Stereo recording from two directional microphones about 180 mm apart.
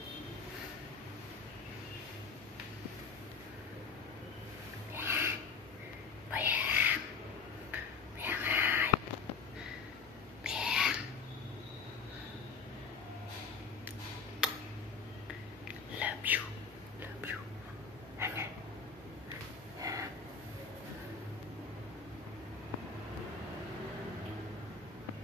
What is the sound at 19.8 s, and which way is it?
Snort, 20° right (ahead or behind).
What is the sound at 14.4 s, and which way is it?
Tick-tock, 5° right (ahead or behind).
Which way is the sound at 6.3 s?
10° right (ahead or behind).